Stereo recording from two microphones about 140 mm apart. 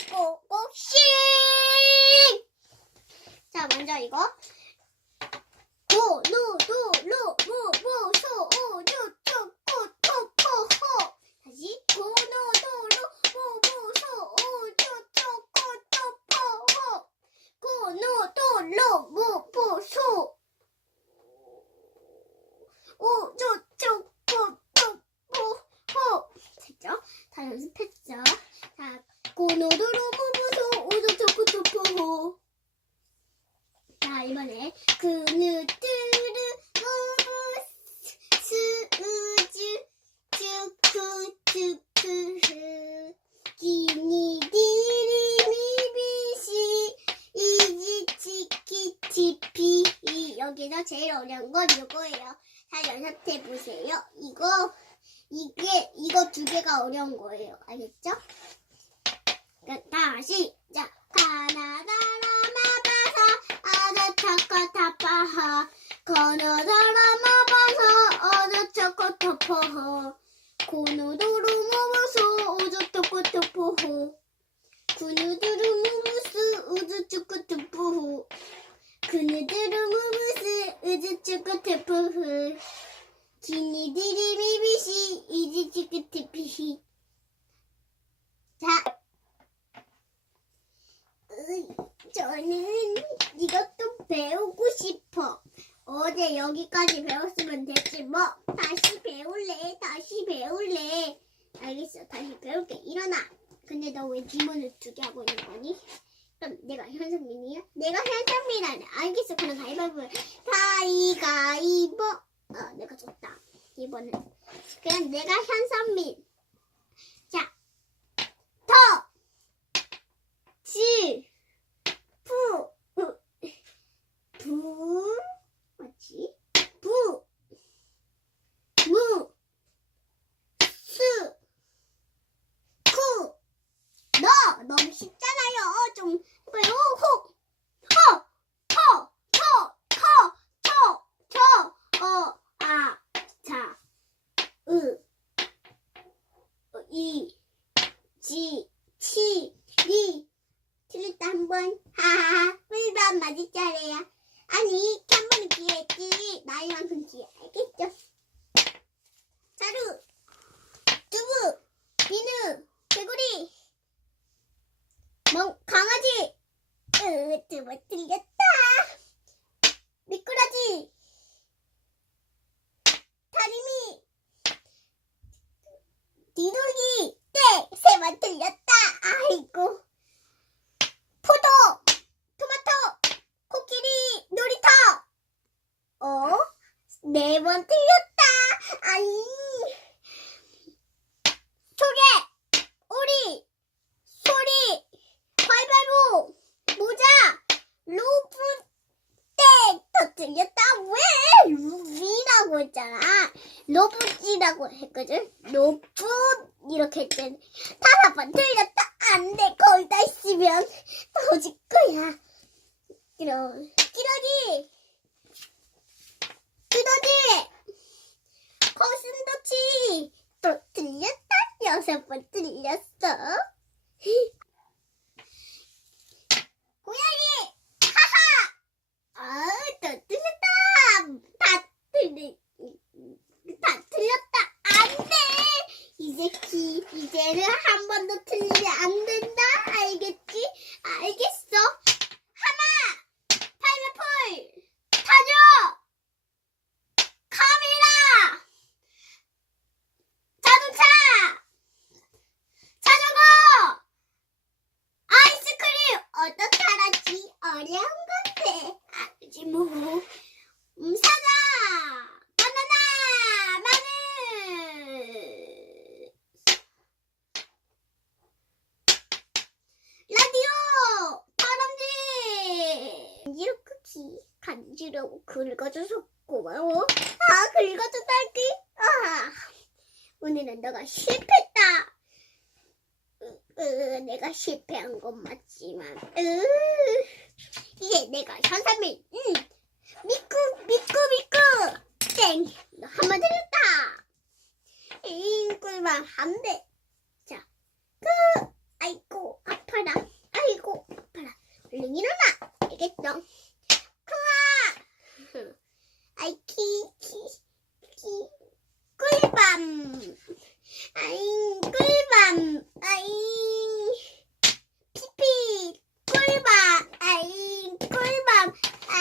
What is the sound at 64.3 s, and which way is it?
Hands, 15° left (ahead or behind).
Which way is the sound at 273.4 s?
Centre (ahead or behind).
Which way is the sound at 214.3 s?
65° left (ahead or behind).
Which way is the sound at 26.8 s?
20° left (ahead or behind).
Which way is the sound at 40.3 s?
10° left (ahead or behind).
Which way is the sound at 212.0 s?
20° left (ahead or behind).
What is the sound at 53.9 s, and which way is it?
A child's voice, 25° left (ahead or behind).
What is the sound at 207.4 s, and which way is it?
A child's voice, 10° left (ahead or behind).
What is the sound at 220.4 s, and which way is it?
A child's voice, 15° left (ahead or behind).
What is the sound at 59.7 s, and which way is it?
Hands, 15° left (ahead or behind).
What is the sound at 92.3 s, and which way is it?
A child's voice, 15° left (ahead or behind).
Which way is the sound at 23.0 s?
20° left (ahead or behind).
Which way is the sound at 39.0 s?
15° left (ahead or behind).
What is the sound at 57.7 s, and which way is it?
A child's voice, 25° left (ahead or behind).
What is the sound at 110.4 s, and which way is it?
Child singing, 5° left (ahead or behind).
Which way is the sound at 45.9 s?
15° left (ahead or behind).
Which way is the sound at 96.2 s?
15° left (ahead or behind).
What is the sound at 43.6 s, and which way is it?
Child singing, 30° left (ahead or behind).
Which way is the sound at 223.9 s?
10° left (ahead or behind).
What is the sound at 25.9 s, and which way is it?
Babbling, 10° left (ahead or behind).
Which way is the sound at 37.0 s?
25° left (ahead or behind).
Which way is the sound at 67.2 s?
25° left (ahead or behind).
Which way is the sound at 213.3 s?
25° left (ahead or behind).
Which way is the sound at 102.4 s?
5° left (ahead or behind).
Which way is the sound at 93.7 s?
15° left (ahead or behind).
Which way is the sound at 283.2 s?
5° left (ahead or behind).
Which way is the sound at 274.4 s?
5° left (ahead or behind).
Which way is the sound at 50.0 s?
5° left (ahead or behind).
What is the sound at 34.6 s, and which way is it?
Hands, 30° left (ahead or behind).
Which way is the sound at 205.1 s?
10° left (ahead or behind).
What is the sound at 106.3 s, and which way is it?
A child's voice, 5° left (ahead or behind).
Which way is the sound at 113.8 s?
Centre (ahead or behind).